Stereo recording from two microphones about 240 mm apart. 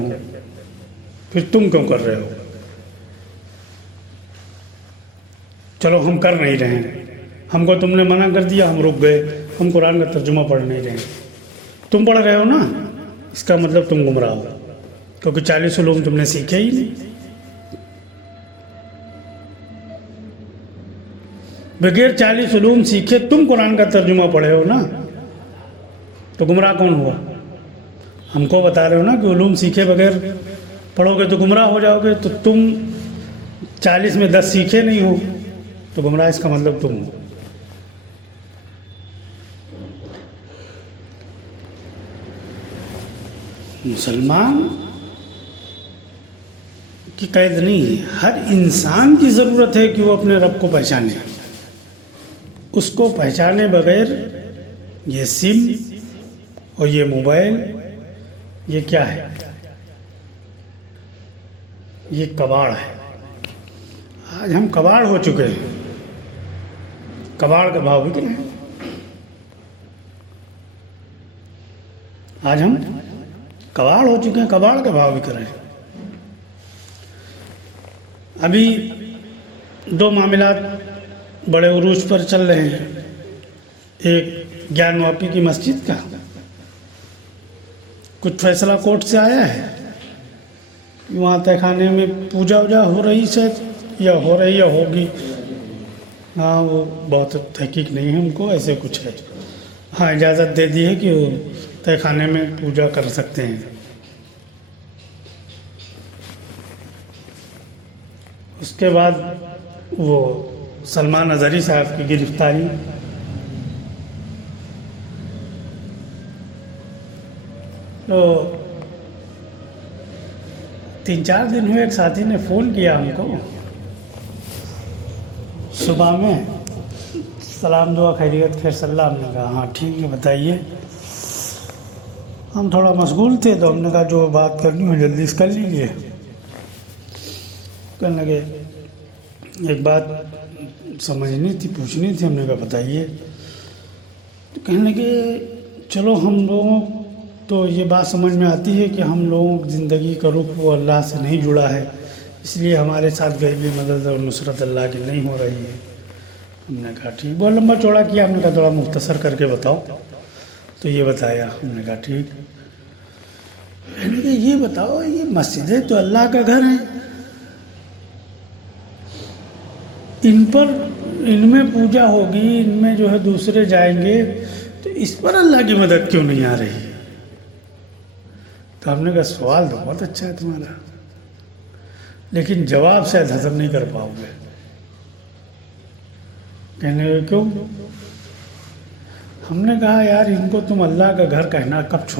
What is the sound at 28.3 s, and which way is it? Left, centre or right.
Speech, right.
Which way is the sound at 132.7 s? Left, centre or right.
Right.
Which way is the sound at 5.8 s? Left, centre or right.
Right.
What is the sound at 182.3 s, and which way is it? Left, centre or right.
Speech, right.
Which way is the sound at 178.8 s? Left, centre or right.
Right.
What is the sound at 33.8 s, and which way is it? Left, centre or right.
A man's voice, right.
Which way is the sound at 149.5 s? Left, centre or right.
Right.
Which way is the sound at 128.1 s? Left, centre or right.
Right.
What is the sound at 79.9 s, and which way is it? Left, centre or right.
A man's voice, right.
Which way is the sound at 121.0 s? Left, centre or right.
Right.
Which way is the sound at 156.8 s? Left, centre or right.
Right.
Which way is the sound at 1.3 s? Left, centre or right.
Right.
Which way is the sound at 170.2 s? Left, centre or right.
Right.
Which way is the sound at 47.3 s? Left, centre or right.
Right.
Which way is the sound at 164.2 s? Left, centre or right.
Right.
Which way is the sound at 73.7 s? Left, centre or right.
Right.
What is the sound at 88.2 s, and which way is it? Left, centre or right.
A man's voice, right.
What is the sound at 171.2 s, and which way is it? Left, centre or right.
Speech, right.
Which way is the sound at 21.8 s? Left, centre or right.
Right.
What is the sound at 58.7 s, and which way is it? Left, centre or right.
A man's voice, right.